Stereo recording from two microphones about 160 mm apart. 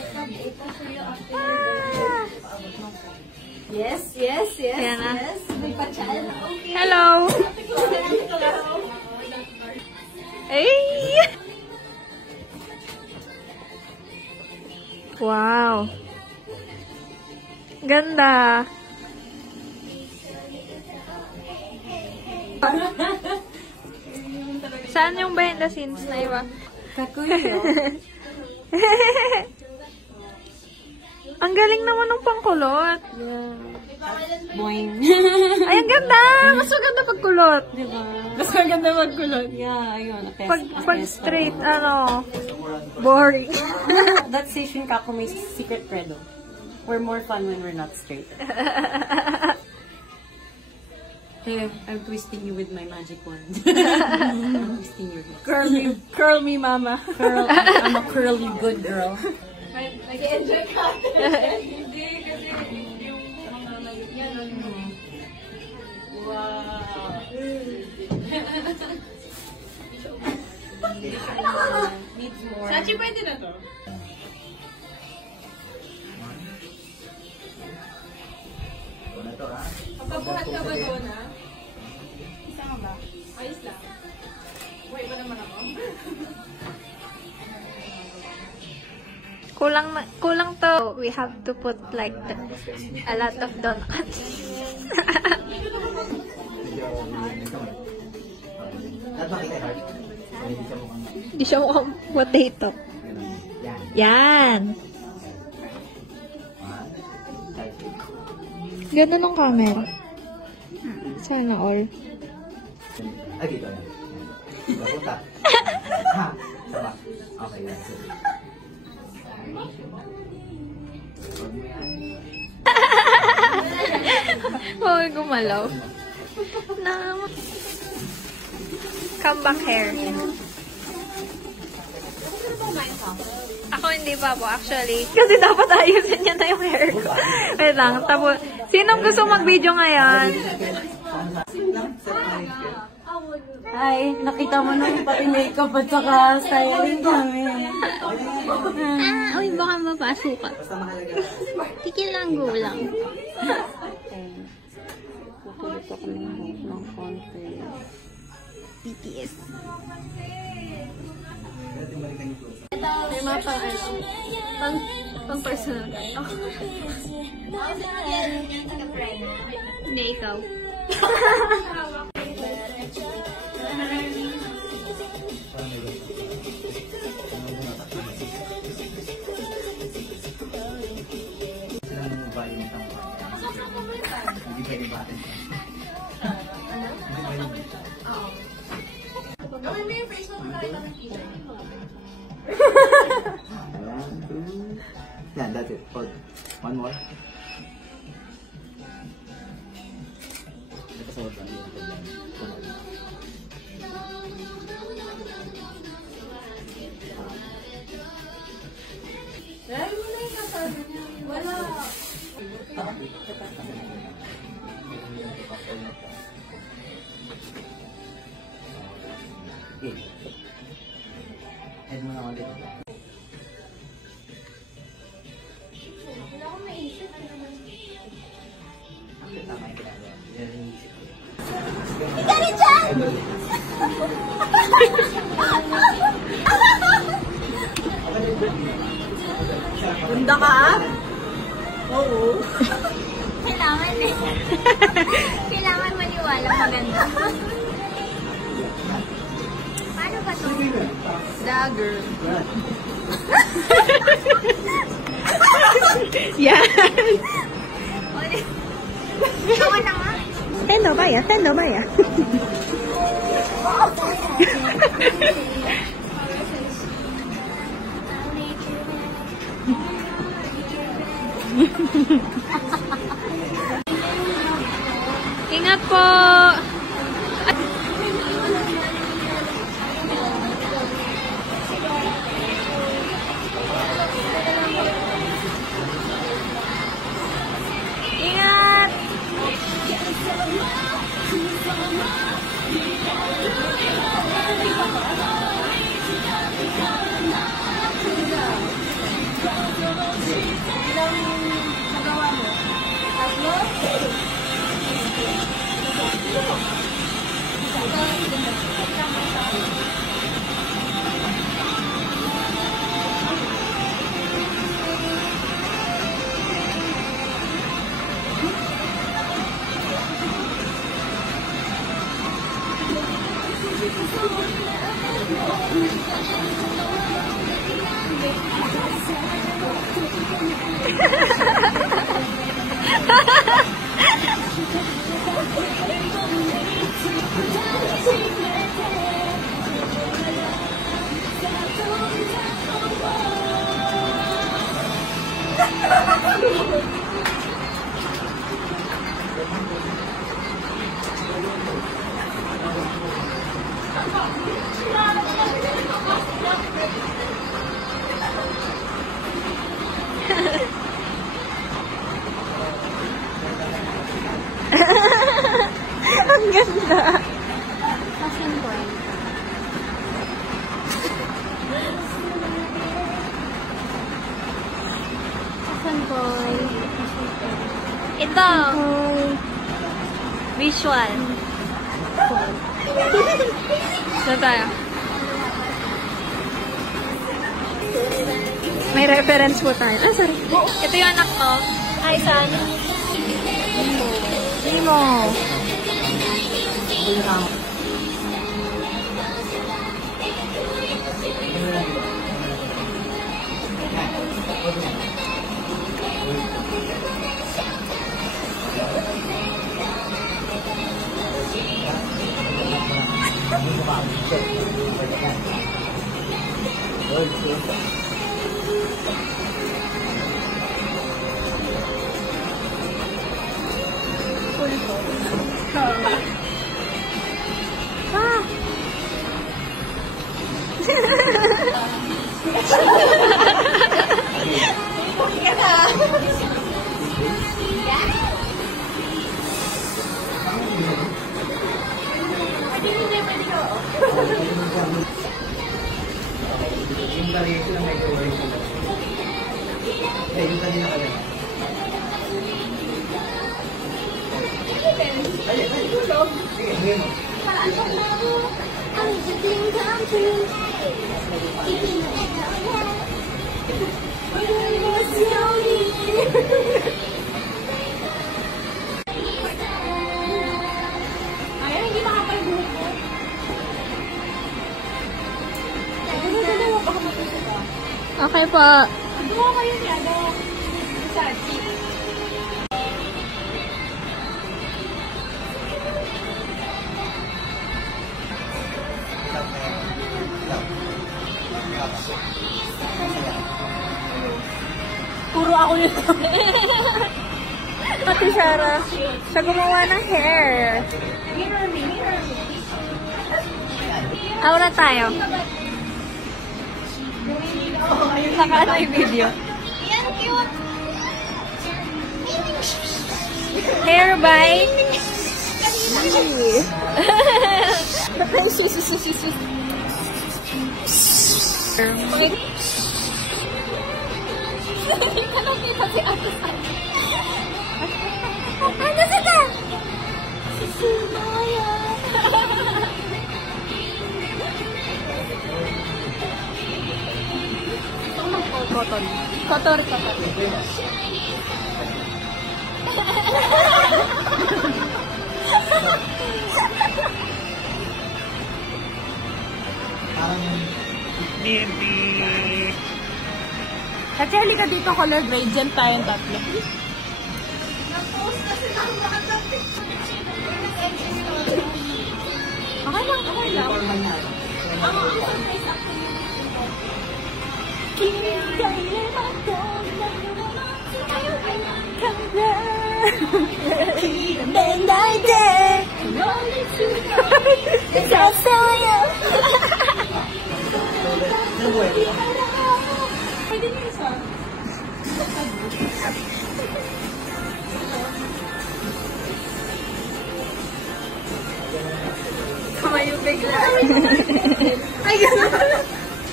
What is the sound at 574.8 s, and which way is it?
Child singing, 15° left (ahead or behind).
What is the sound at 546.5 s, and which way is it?
Dog, 20° right (ahead or behind).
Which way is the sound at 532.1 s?
30° right (ahead or behind).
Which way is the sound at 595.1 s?
Centre (ahead or behind).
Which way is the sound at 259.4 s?
Centre (ahead or behind).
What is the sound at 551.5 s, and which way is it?
Speech, 15° left (ahead or behind).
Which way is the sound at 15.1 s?
15° right (ahead or behind).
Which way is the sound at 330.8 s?
15° right (ahead or behind).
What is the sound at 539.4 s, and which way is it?
A woman's voice, 30° right (ahead or behind).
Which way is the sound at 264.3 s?
15° left (ahead or behind).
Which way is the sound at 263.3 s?
10° right (ahead or behind).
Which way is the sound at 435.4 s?
30° left (ahead or behind).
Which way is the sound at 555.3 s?
30° left (ahead or behind).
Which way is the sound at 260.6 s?
15° left (ahead or behind).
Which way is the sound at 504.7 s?
10° left (ahead or behind).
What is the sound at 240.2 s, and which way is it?
A woman's voice, 15° right (ahead or behind).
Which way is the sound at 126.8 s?
5° right (ahead or behind).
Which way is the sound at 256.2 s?
5° left (ahead or behind).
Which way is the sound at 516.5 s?
5° right (ahead or behind).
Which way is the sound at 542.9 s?
30° right (ahead or behind).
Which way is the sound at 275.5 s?
Centre (ahead or behind).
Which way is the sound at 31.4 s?
15° right (ahead or behind).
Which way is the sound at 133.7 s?
Centre (ahead or behind).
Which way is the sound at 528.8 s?
10° left (ahead or behind).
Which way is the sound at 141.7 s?
35° left (ahead or behind).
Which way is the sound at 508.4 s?
5° right (ahead or behind).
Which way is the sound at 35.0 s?
35° right (ahead or behind).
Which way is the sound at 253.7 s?
Centre (ahead or behind).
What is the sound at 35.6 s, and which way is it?
A woman's voice, 10° right (ahead or behind).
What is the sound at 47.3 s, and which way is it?
A woman's voice, 15° right (ahead or behind).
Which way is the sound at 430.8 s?
15° right (ahead or behind).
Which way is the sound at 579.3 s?
25° right (ahead or behind).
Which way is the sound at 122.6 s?
Centre (ahead or behind).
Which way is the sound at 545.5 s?
25° right (ahead or behind).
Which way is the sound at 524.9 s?
30° right (ahead or behind).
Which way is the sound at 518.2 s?
20° right (ahead or behind).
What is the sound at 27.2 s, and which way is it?
A woman's voice, 15° right (ahead or behind).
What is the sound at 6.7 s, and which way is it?
Music, centre (ahead or behind).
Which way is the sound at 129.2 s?
15° right (ahead or behind).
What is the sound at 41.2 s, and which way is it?
A woman's voice, 15° right (ahead or behind).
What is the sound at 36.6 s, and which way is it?
A woman's voice, 25° right (ahead or behind).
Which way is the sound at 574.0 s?
40° left (ahead or behind).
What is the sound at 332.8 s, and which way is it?
Hubbub, 10° right (ahead or behind).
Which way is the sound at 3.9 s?
10° left (ahead or behind).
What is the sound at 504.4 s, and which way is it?
A woman's voice, 25° left (ahead or behind).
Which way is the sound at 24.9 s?
Centre (ahead or behind).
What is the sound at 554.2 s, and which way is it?
Speech, 15° left (ahead or behind).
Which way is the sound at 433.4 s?
5° right (ahead or behind).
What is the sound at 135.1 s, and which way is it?
A woman's voice, 15° right (ahead or behind).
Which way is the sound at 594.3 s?
15° right (ahead or behind).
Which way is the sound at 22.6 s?
20° right (ahead or behind).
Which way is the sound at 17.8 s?
15° right (ahead or behind).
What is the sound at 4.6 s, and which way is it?
A woman's voice, 10° right (ahead or behind).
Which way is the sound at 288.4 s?
15° right (ahead or behind).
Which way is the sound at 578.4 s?
10° left (ahead or behind).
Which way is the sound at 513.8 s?
Centre (ahead or behind).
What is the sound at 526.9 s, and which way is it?
Music, 30° right (ahead or behind).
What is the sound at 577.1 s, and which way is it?
Chatter, 10° right (ahead or behind).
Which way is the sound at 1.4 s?
15° right (ahead or behind).